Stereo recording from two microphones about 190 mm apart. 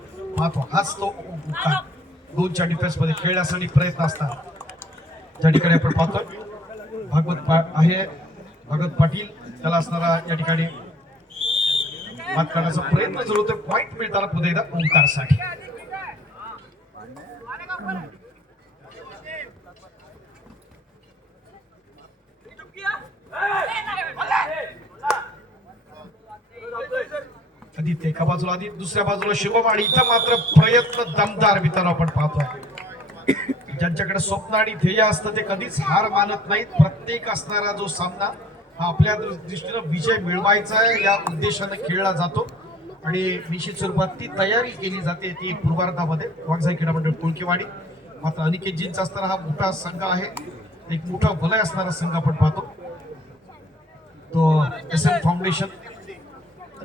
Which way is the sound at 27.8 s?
40° right (ahead or behind).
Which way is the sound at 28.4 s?
40° right (ahead or behind).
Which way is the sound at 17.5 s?
5° right (ahead or behind).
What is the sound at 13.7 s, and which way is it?
A man's voice, 35° right (ahead or behind).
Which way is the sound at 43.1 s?
15° right (ahead or behind).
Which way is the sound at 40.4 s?
20° right (ahead or behind).